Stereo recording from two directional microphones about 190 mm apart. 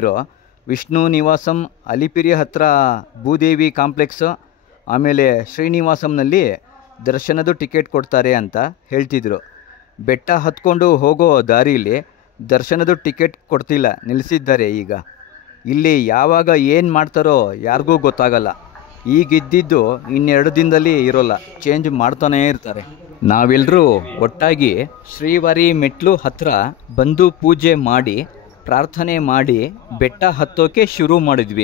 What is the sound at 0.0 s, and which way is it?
Speech, 45° left (ahead or behind).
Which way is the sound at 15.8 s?
45° left (ahead or behind).